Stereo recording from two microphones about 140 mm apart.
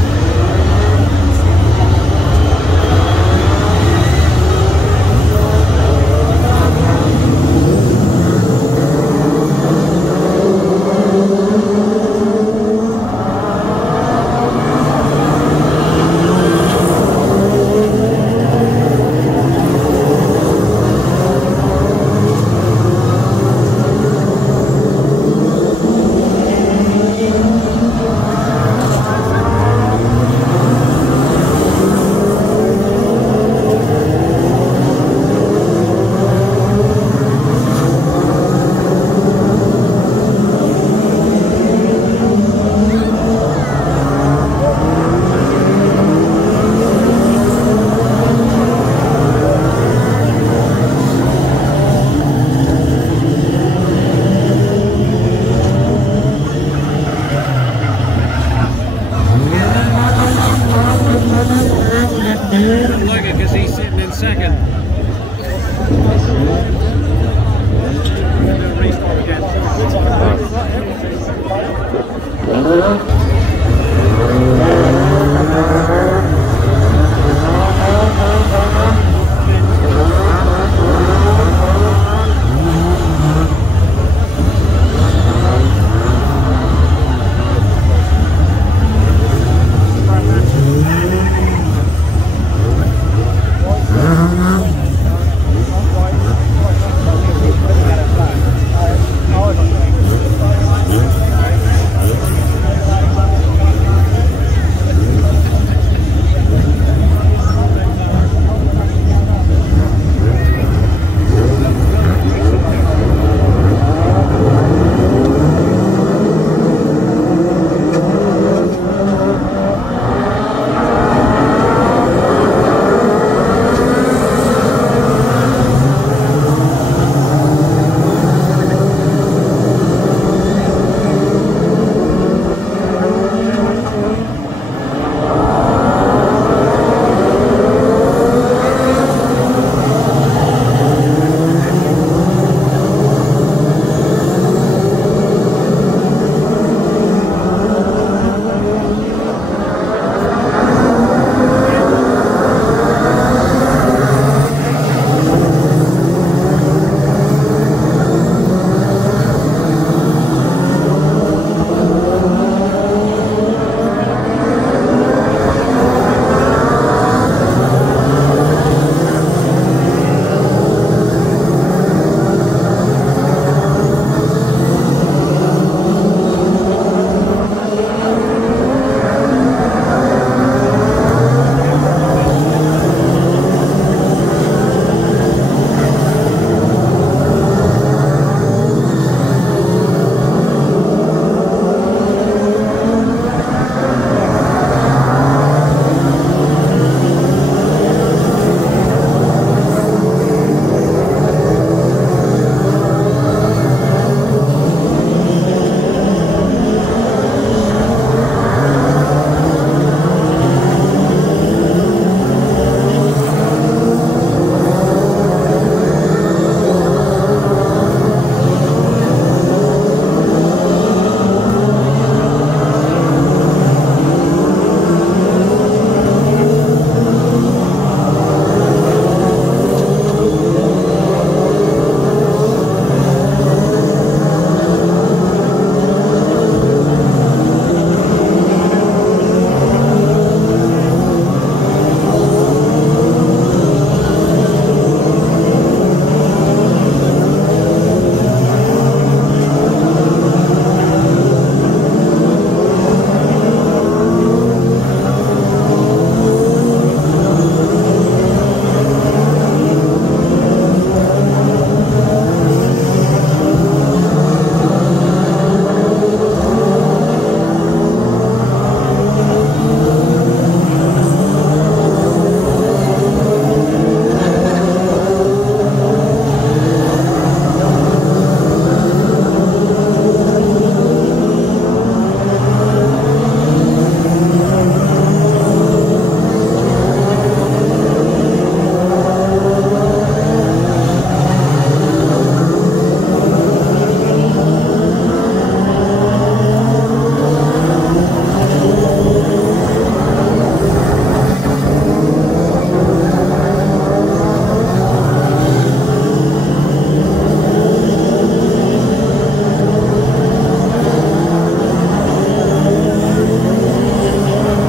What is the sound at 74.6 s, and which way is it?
Vehicle, 5° right (ahead or behind).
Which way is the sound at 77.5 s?
5° right (ahead or behind).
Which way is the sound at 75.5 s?
20° right (ahead or behind).